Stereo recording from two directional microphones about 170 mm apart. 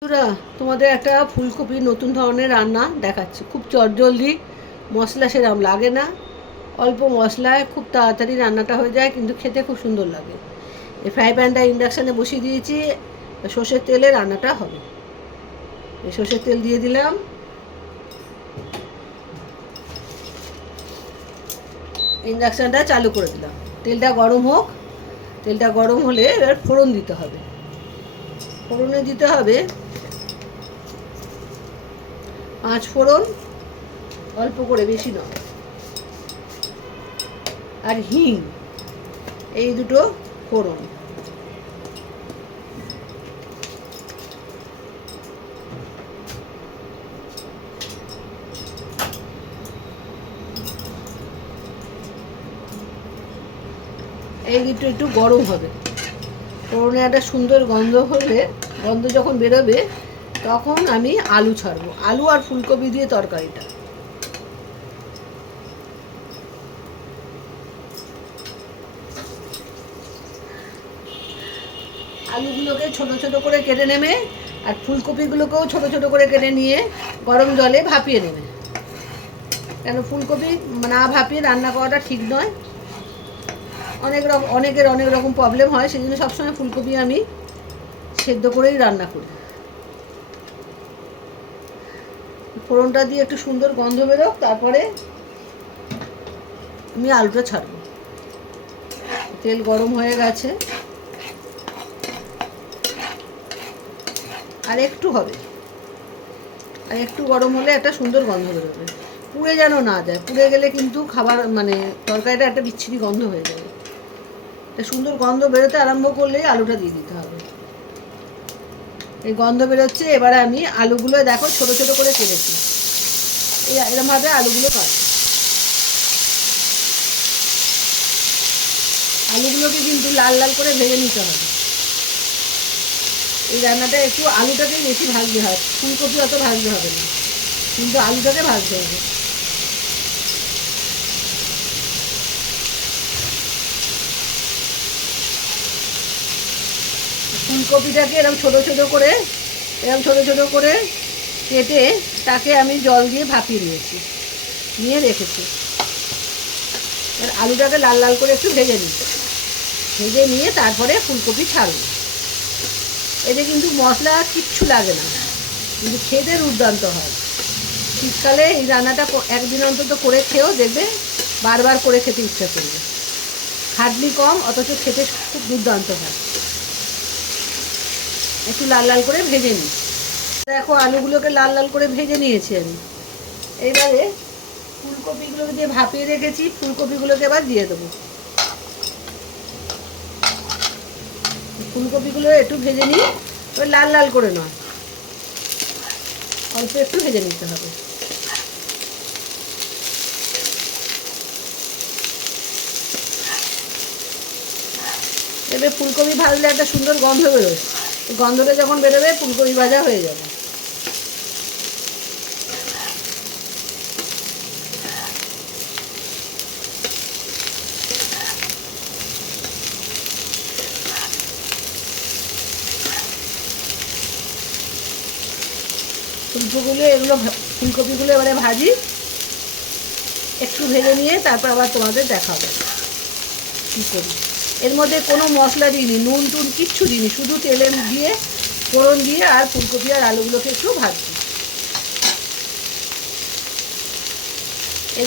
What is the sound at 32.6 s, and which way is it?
Speech, 75° left (ahead or behind).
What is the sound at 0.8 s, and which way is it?
A woman's voice, 65° left (ahead or behind).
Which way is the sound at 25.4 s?
75° left (ahead or behind).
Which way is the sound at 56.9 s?
65° left (ahead or behind).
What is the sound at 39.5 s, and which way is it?
Speech, 75° left (ahead or behind).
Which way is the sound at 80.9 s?
60° left (ahead or behind).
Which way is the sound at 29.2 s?
85° left.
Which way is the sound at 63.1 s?
90° left.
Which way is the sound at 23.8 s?
55° left (ahead or behind).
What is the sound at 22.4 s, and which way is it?
Speech, 90° left.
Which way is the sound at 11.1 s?
80° left.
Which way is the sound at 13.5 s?
65° left (ahead or behind).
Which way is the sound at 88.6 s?
70° left (ahead or behind).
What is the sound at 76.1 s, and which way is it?
A woman's voice, 60° left (ahead or behind).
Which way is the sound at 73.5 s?
60° left (ahead or behind).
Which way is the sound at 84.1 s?
65° left (ahead or behind).